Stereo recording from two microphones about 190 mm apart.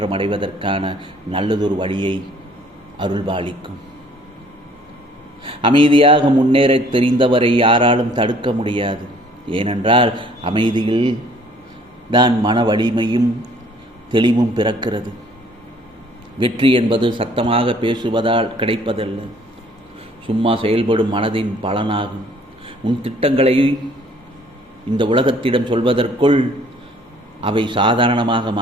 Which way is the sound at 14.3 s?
25° right (ahead or behind).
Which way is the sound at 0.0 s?
25° right (ahead or behind).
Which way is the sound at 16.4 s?
25° right (ahead or behind).